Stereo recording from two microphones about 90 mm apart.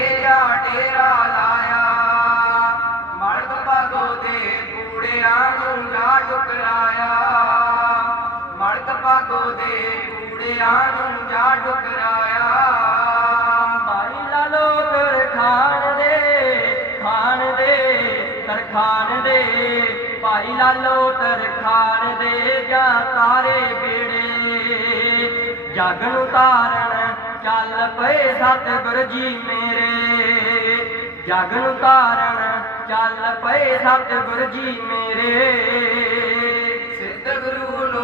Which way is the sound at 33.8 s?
30° left (ahead or behind).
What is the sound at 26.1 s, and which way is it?
Speech, 25° left (ahead or behind).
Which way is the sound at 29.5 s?
35° left (ahead or behind).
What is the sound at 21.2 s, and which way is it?
Music, 35° left (ahead or behind).